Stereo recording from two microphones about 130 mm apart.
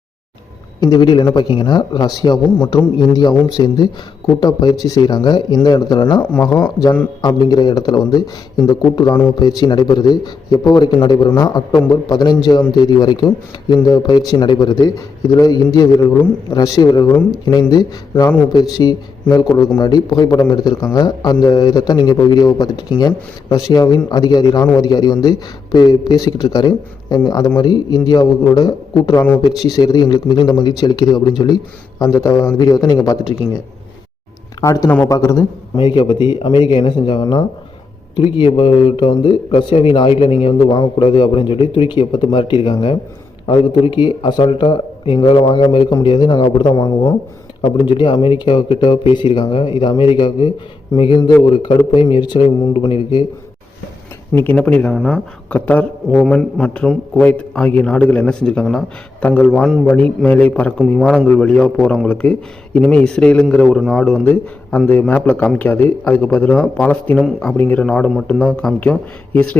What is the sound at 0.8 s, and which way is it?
A man's voice, 30° left (ahead or behind).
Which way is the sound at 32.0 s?
25° left (ahead or behind).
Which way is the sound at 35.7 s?
40° left (ahead or behind).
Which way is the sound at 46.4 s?
30° left (ahead or behind).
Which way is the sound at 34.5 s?
25° left (ahead or behind).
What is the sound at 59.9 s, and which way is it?
A man's voice, 10° left (ahead or behind).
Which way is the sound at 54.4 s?
10° left (ahead or behind).